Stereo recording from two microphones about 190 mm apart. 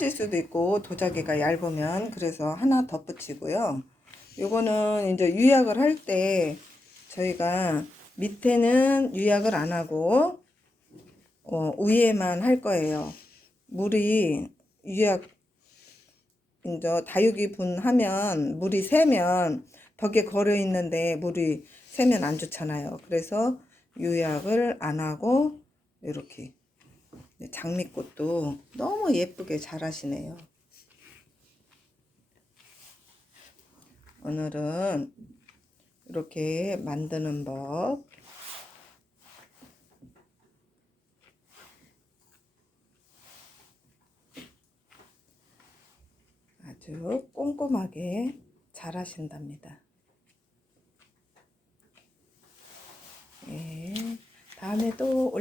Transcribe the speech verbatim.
찢어질 수도 있고 도자기가 얇으면. 그래서 하나 덧붙이고요. 요거는 이제 유약을 할 때 저희가 밑에는 유약을 안 하고 어, 위에만 할 거예요. 물이 유약 이제 다육이 분하면 물이 새면 벽에 걸어 있는데 물이 새면 안 좋잖아요. 그래서 유약을 안 하고 이렇게. 장미꽃도 너무 예쁘게 잘 하시네요. 오늘은 이렇게 만드는 법, 아주 꼼꼼하게 잘 하신답니다. 예, 다음에 또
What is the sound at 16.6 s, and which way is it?
Speech, 15° left (ahead or behind).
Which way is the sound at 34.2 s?
10° left (ahead or behind).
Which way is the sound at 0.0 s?
10° left (ahead or behind).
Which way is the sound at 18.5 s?
10° left (ahead or behind).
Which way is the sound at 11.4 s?
10° left (ahead or behind).